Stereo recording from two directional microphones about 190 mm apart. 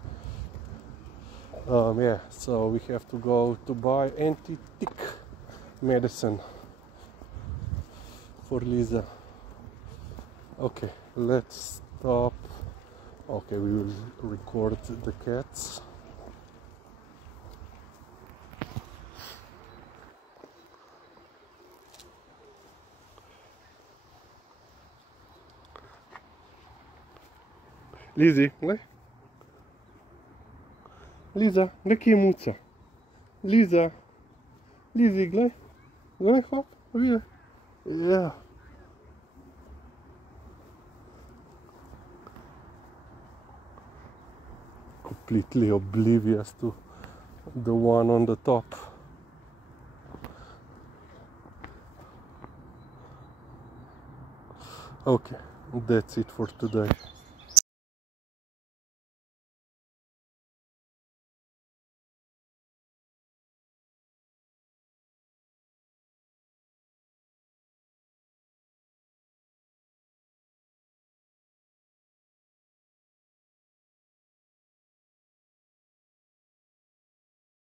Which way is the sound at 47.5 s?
10° left (ahead or behind).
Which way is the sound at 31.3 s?
25° left (ahead or behind).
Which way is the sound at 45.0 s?
15° left (ahead or behind).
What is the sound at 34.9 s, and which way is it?
Speech, 35° left (ahead or behind).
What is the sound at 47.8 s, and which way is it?
Speech, 15° left (ahead or behind).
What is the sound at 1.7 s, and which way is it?
Speech, 20° left (ahead or behind).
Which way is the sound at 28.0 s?
10° left (ahead or behind).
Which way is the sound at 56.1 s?
15° left (ahead or behind).